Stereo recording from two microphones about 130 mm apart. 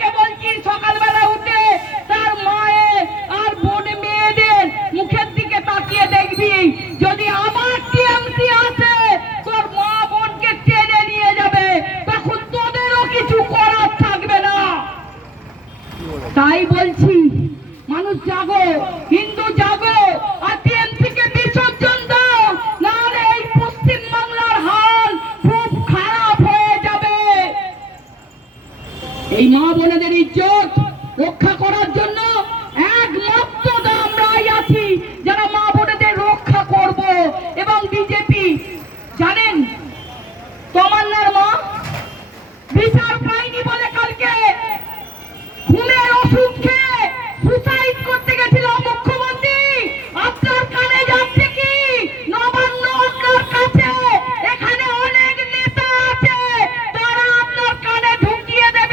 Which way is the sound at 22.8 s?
10° right (ahead or behind).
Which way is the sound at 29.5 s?
45° right (ahead or behind).